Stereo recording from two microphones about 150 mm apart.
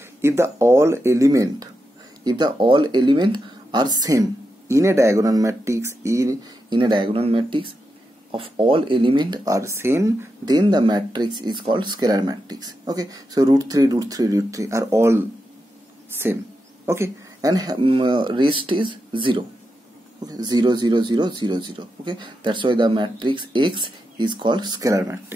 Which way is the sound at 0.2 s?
20° right (ahead or behind).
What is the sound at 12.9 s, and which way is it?
Speech, 25° right (ahead or behind).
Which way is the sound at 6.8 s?
30° right (ahead or behind).